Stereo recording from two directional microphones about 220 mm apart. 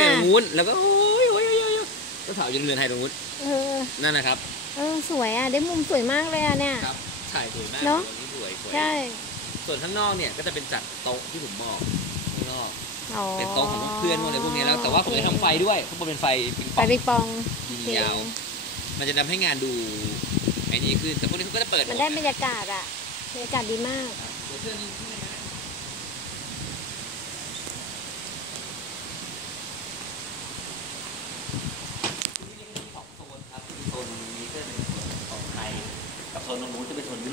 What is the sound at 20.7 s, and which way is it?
Speech, 55° left (ahead or behind).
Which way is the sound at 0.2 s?
60° left (ahead or behind).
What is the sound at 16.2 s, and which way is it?
Speech, 25° left (ahead or behind).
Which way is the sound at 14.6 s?
50° left (ahead or behind).